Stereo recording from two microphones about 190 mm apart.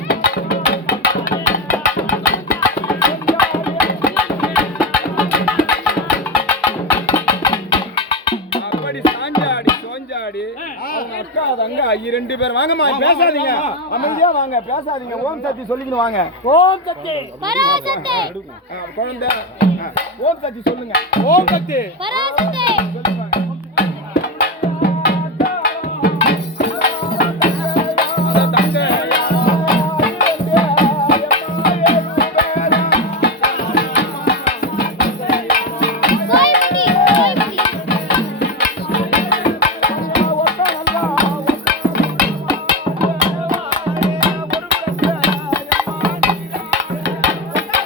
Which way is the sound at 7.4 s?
25° left (ahead or behind).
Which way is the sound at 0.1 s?
60° left (ahead or behind).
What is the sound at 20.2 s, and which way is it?
Speech, 35° left (ahead or behind).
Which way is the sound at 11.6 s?
65° left (ahead or behind).